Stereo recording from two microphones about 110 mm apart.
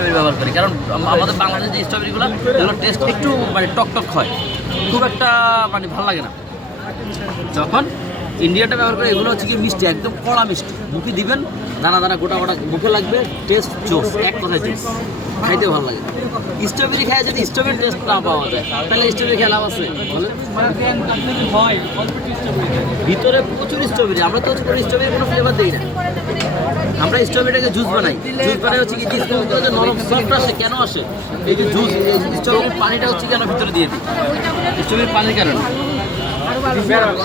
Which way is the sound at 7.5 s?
5° right (ahead or behind).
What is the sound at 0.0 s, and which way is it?
Speech, 20° right (ahead or behind).